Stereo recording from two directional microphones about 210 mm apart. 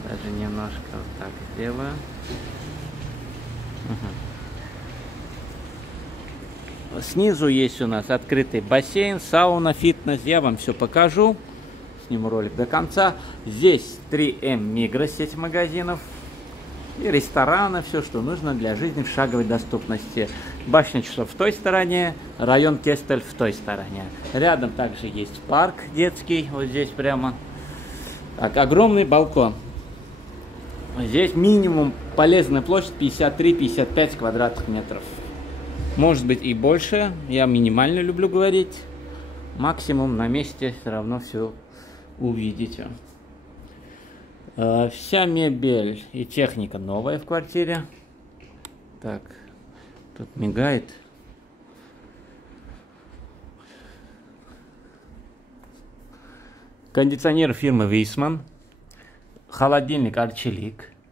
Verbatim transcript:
Даже немножко вот так сделаю. Угу. Снизу есть у нас открытый бассейн, сауна, фитнес. Я вам все покажу. Сниму ролик до конца. Здесь три эм Мигрос, сеть магазинов. И рестораны, все, что нужно для жизни в шаговой доступности. Башня часов в той стороне, район Кестель в той стороне. Рядом также есть парк детский, вот здесь прямо. Так, огромный балкон. Здесь минимум полезная площадь пятьдесят три — пятьдесят пять квадратных метров. Может быть и больше, я минимально люблю говорить. Максимум на месте все равно все увидите. Вся мебель и техника новая в квартире. Так, тут мигает. Кондиционер фирмы Висман. Холодильник Арчелик.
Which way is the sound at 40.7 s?
10° left (ahead or behind).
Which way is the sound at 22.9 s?
Centre (ahead or behind).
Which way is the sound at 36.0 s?
40° left (ahead or behind).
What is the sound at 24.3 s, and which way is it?
A man's voice, 20° left (ahead or behind).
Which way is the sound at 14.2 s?
10° left (ahead or behind).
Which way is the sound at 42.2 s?
35° left (ahead or behind).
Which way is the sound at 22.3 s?
20° left (ahead or behind).